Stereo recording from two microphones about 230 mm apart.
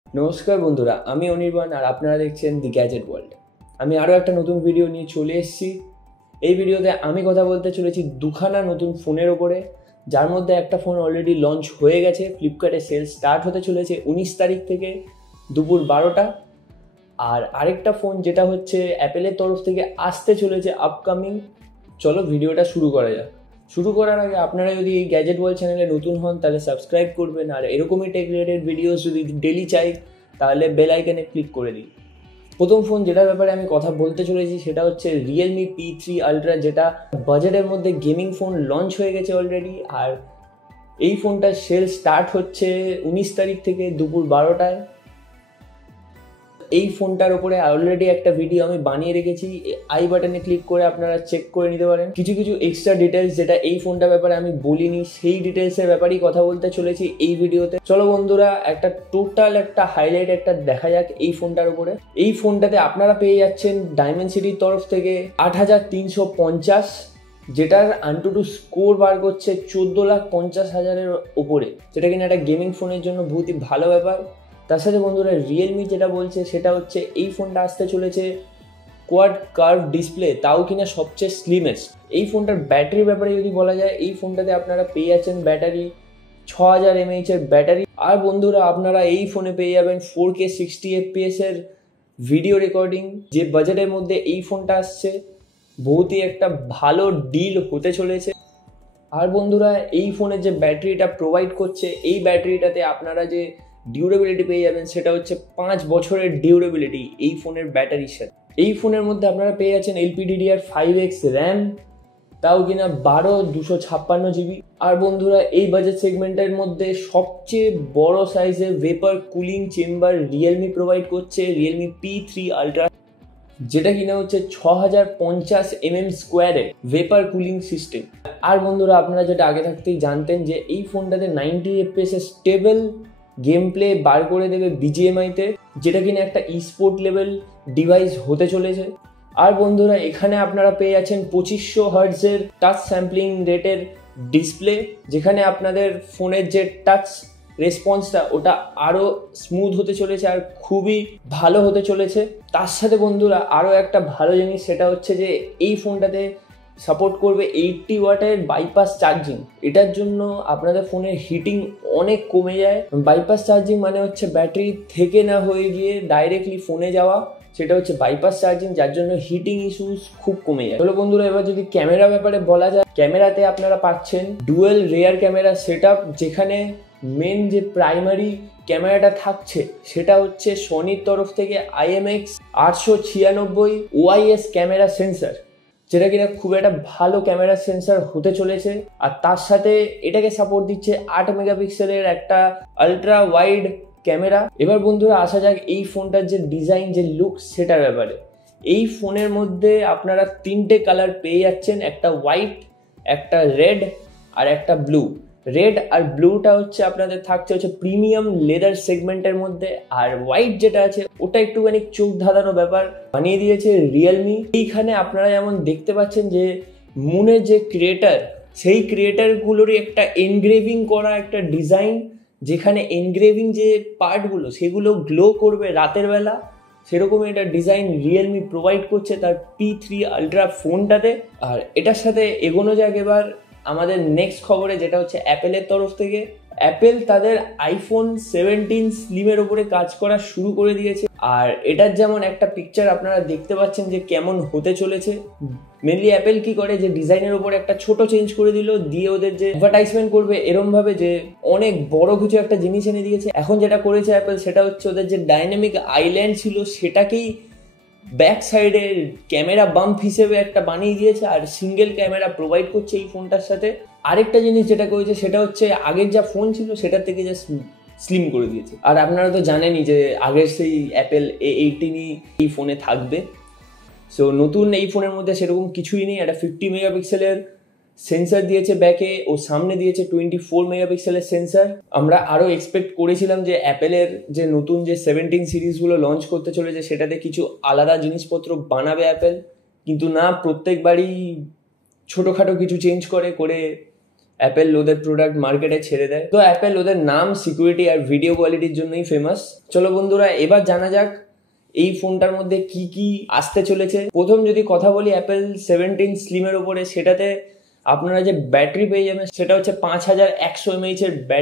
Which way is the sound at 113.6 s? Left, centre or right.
Centre.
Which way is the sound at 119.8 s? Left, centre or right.
Centre.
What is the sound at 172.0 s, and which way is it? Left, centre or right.
A man's voice, left.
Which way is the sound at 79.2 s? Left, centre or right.
Left.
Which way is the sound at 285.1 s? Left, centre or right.
Left.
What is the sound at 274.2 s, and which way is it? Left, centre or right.
Speech, left.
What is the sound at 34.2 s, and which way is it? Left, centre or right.
Speech, left.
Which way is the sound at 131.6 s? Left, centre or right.
Left.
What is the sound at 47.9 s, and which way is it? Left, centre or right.
Speech, left.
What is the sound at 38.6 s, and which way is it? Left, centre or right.
Speech, centre.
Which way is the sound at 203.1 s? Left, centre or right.
Left.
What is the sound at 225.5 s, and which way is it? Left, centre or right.
Speech, centre.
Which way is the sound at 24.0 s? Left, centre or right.
Left.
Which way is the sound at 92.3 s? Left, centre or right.
Left.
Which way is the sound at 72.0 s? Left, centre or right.
Left.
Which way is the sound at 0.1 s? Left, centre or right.
Left.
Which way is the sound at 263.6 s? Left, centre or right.
Left.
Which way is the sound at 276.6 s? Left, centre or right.
Left.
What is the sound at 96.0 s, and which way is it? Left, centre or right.
Speech, left.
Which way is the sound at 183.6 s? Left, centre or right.
Left.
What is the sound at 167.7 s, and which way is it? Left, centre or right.
Speech, left.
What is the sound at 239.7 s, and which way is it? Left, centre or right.
Speech, left.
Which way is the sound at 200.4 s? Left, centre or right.
Left.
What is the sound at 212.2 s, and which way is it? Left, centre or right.
A woman's voice, centre.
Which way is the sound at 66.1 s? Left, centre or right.
Centre.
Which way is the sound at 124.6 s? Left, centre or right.
Centre.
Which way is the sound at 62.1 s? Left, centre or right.
Left.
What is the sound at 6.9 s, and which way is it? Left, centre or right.
Speech, centre.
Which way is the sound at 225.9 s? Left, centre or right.
Centre.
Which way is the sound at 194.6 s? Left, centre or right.
Centre.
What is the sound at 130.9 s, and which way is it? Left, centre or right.
Speech, centre.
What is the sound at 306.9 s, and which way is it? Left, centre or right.
Speech, left.